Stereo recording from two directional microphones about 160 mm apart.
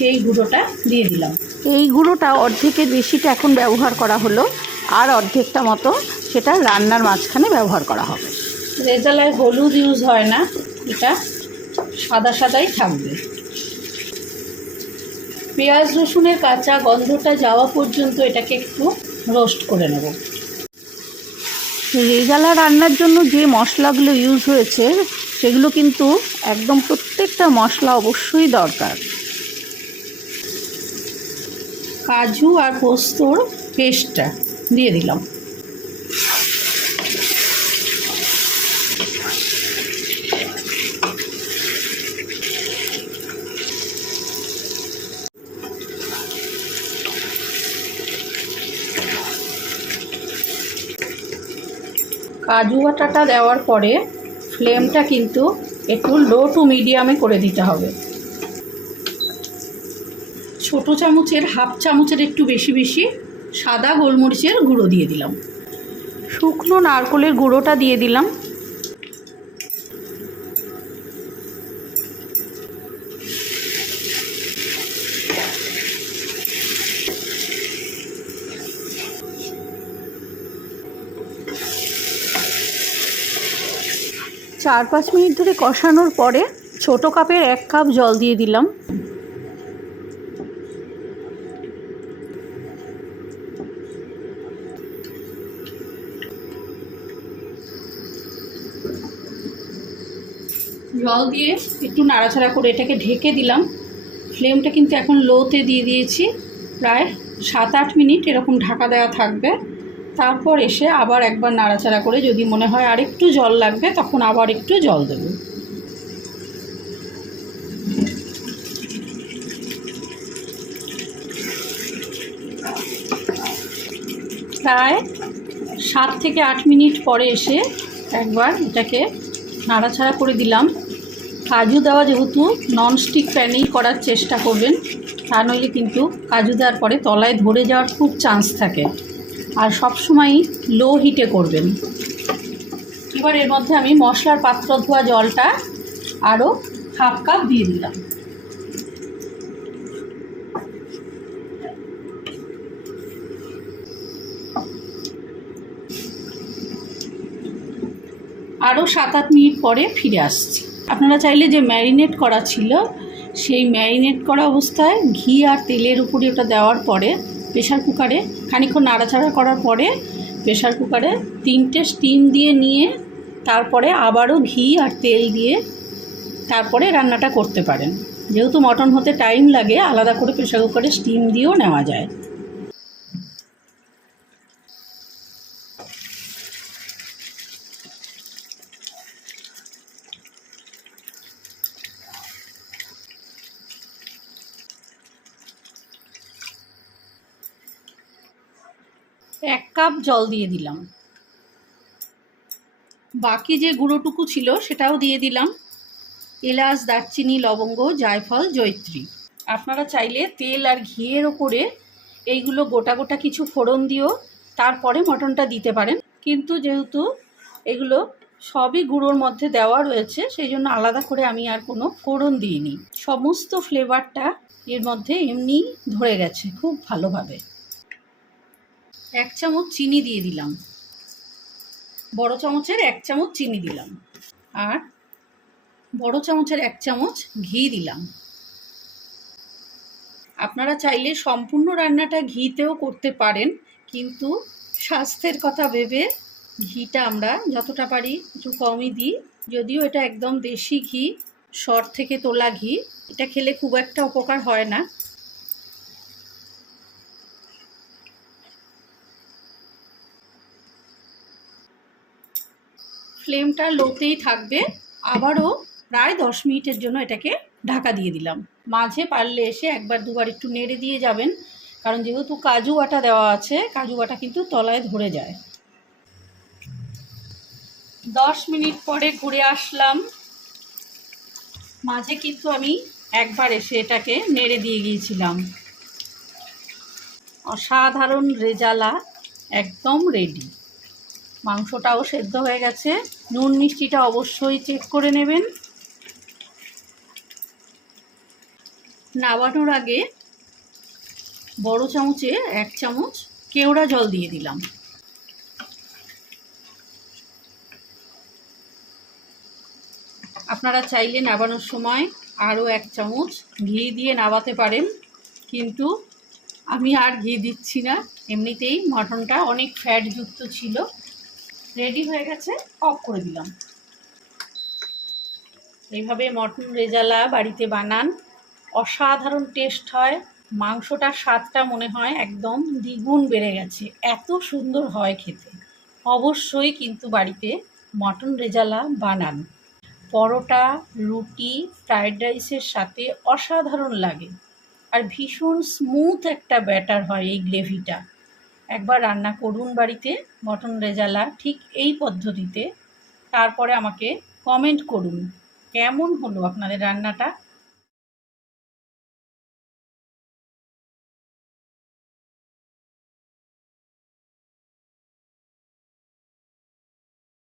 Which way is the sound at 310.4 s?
35° right (ahead or behind).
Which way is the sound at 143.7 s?
35° right (ahead or behind).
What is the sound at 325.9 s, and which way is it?
Speech, 45° right (ahead or behind).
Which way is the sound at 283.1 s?
35° right (ahead or behind).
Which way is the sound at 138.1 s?
25° right (ahead or behind).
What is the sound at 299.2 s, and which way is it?
A woman's voice, 50° right (ahead or behind).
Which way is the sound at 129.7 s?
30° right (ahead or behind).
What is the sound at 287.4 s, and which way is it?
Speech, 20° right (ahead or behind).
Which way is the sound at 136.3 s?
25° right (ahead or behind).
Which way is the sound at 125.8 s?
30° right (ahead or behind).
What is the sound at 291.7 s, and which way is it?
Speech, 20° right (ahead or behind).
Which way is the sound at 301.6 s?
45° right (ahead or behind).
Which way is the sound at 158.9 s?
40° right (ahead or behind).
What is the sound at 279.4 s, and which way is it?
Speech, 30° right (ahead or behind).